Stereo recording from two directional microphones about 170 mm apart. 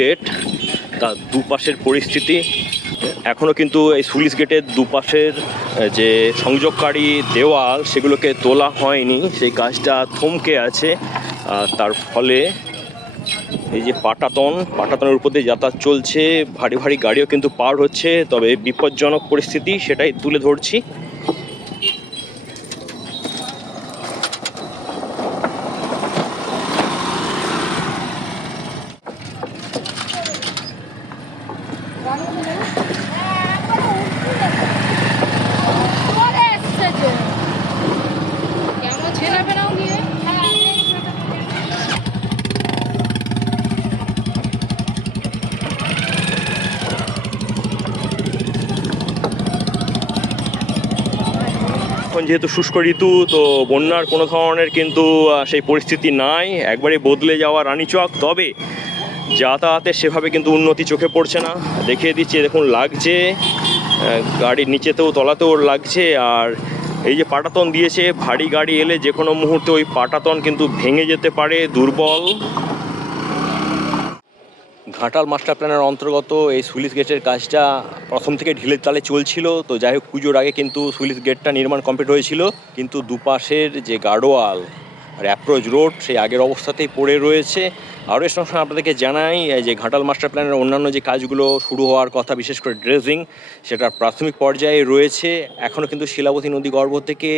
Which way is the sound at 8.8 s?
15° left (ahead or behind).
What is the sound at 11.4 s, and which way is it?
Speech, 5° left (ahead or behind).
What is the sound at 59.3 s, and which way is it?
Speech, 5° left (ahead or behind).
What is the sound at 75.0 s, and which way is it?
Speech, 10° right (ahead or behind).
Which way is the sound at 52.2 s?
5° left (ahead or behind).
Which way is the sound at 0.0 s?
Centre (ahead or behind).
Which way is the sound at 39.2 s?
50° left (ahead or behind).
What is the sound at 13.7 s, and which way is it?
Speech, 5° left (ahead or behind).